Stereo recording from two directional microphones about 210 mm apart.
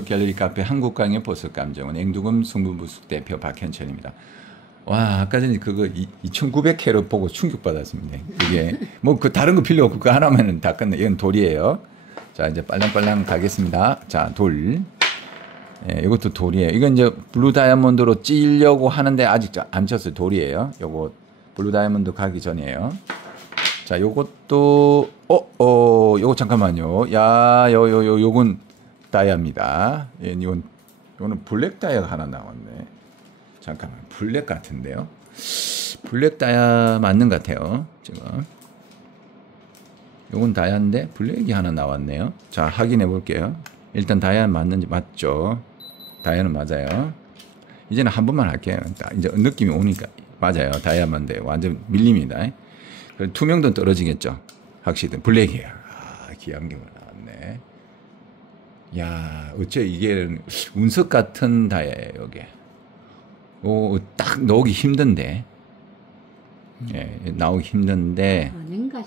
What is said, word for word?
갤러리 카페 한국강의 보석감정은 앵두금 승부부수 대표 박현철입니다. 와, 아까 전에 그거 이천구백 캐럿 보고 충격받았습니다. 이게 뭐 그 다른 거 필요 없고 그거 하나면은 다 끝나. 이건 돌이에요. 자, 이제 빨랑빨랑 가겠습니다. 자, 돌. 예, 이것도 돌이에요. 이건 이제 블루 다이아몬드로 찌려고 하는데 아직 안 쳤어요. 돌이에요. 요거 블루 다이아몬드 가기 전이에요. 자, 요것도 어, 어, 요거 잠깐만요. 야, 요, 요, 요, 요건 다이아입니다. 예, 이건 요거는 블랙 다이아가 하나 나왔네. 잠깐만, 블랙 같은데요? 블랙 다이아 맞는 것 같아요. 지금. 요건 다이아인데 블랙이 하나 나왔네요. 자, 확인해 볼게요. 일단 다이아 맞는지 맞죠? 다이아는 맞아요. 이제는 한 번만 할게요. 이제 느낌이 오니까 맞아요. 다이아만데 완전 밀립니다. 투명도 떨어지겠죠. 확실히 블랙이에요. 아, 귀한 게 나왔네. 야, 어째 이게 운석 같은 다이아예요, 이게. 오, 딱 나오기 힘든데. 예, 나오기 힘든데. 아닌가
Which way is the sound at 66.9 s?
35° right (ahead or behind).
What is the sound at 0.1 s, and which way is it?
Speech, 30° right (ahead or behind).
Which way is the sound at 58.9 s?
45° right (ahead or behind).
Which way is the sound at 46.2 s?
45° right (ahead or behind).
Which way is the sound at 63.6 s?
45° right (ahead or behind).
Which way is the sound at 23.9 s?
30° right (ahead or behind).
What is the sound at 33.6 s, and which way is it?
Speech, 30° right (ahead or behind).